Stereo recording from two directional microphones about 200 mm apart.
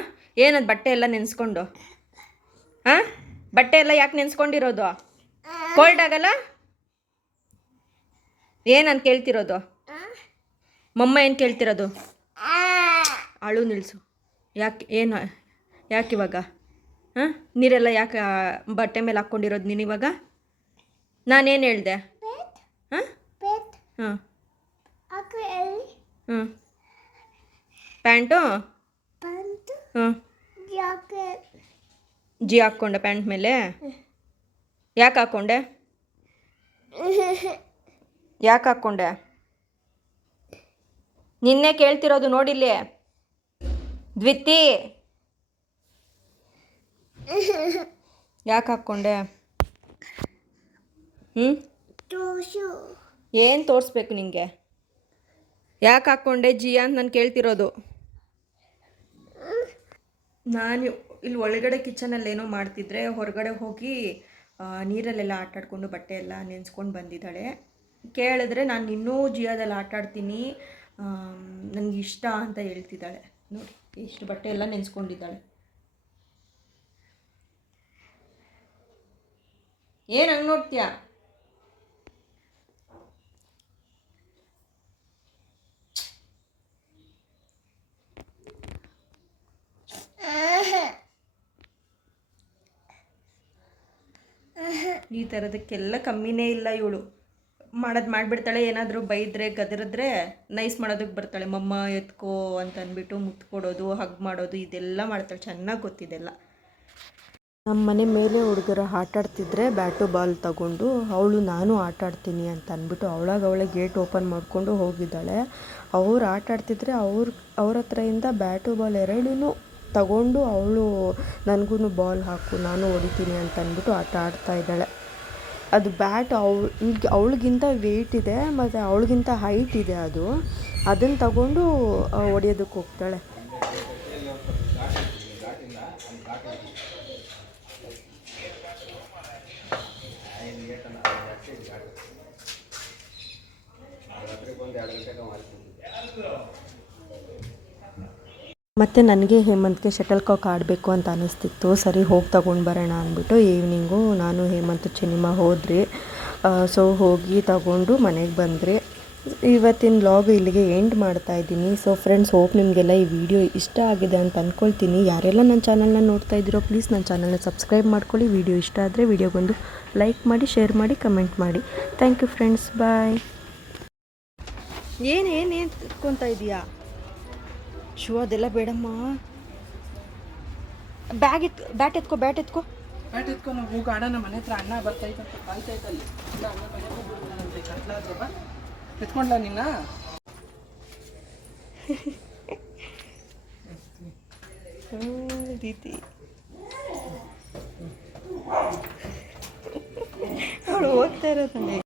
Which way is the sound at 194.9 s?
Centre (ahead or behind).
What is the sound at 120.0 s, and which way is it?
Speech, 10° right (ahead or behind).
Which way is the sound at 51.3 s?
25° right (ahead or behind).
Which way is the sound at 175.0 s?
5° left (ahead or behind).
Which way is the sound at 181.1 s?
5° right (ahead or behind).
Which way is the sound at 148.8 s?
35° left (ahead or behind).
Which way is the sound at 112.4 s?
Centre (ahead or behind).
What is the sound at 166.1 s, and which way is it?
Speech, 5° right (ahead or behind).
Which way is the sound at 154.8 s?
5° left (ahead or behind).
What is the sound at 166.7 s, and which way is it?
Speech, 15° left (ahead or behind).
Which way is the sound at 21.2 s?
Centre (ahead or behind).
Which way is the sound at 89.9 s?
35° right (ahead or behind).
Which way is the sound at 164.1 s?
25° right (ahead or behind).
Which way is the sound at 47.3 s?
Centre (ahead or behind).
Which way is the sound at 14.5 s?
Centre (ahead or behind).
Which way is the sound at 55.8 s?
50° right (ahead or behind).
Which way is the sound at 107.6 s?
20° left (ahead or behind).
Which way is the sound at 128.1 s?
10° left (ahead or behind).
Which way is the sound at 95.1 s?
5° right (ahead or behind).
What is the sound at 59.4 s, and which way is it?
Babbling, 5° right (ahead or behind).